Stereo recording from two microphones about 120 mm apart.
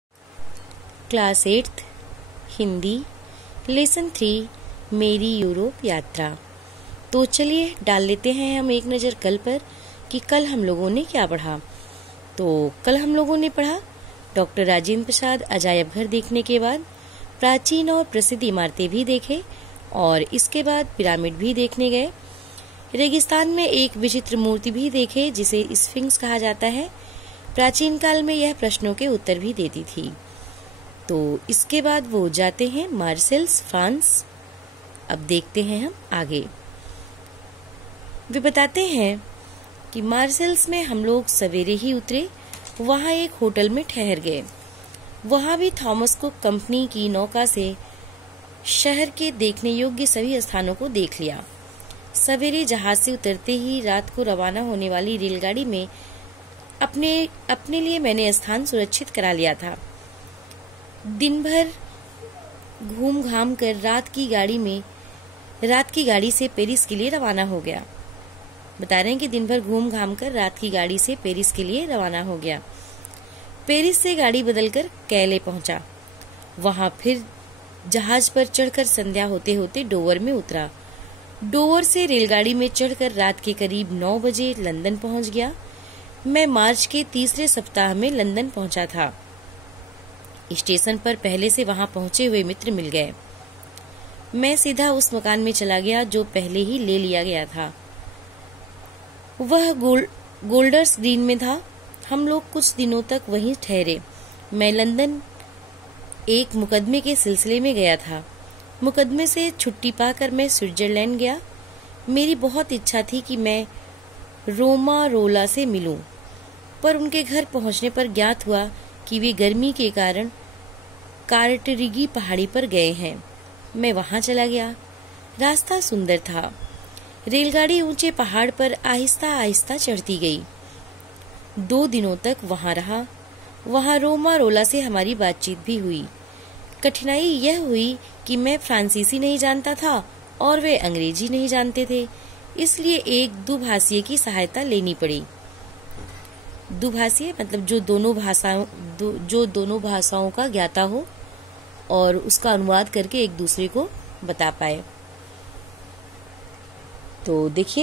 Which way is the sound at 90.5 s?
75° right (ahead or behind).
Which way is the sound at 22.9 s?
65° right (ahead or behind).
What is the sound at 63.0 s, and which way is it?
A woman's voice, 85° right.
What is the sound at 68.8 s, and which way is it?
Speech, 85° right.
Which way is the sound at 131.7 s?
75° right (ahead or behind).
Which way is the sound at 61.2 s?
85° right.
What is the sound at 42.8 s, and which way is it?
Speech, 70° right (ahead or behind).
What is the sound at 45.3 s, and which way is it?
Speech, 70° right (ahead or behind).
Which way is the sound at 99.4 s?
75° right (ahead or behind).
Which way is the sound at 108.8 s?
70° right (ahead or behind).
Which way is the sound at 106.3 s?
75° right (ahead or behind).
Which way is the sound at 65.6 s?
75° right (ahead or behind).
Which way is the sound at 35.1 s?
80° right.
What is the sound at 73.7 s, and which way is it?
A woman's voice, 80° right.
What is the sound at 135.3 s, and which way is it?
A woman's voice, 75° right (ahead or behind).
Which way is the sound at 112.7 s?
75° right (ahead or behind).